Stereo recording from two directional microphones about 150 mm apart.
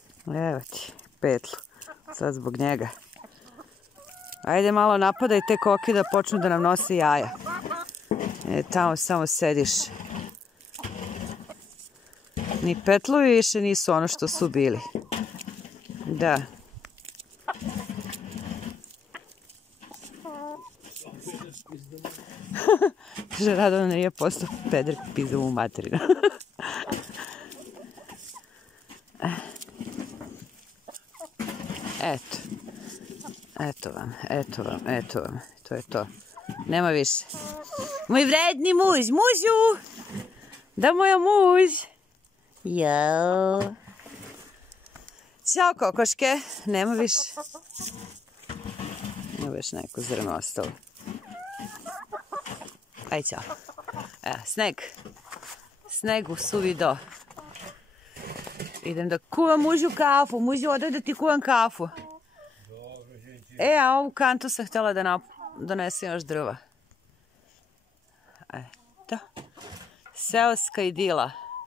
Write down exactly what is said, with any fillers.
Evo ti petlu, sad zbog njega. Ajde malo napadaj te koke da počnu da nam nose jaja. E, tamo samo sediš. Ni petlovi više nisu ono što su bili. Da. Kaže, Radovan nije postao peder pizom u materinu. Eto. Eto vam, eto vam, eto vam. To je to. Nema više. Moj vredni muž, mužu! Da, moja muž! Jao! Ćao, kokoške. Nema više. Nema još neko zrno ostalo. Aj, ćao. Evo, sneg. Sneg u suvi do. Idem da kuvam mužu kafu. Mužu, odaj da ti kuvam kafu. E, a ovu kantu sam htjela da donesem još drva. Eto. Seoska idila.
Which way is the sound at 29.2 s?
10° left (ahead or behind).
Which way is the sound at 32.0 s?
5° left (ahead or behind).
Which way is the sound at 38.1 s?
5° right (ahead or behind).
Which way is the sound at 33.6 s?
5° left (ahead or behind).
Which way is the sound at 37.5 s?
Centre (ahead or behind).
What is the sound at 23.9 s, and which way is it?
Speech, centre (ahead or behind).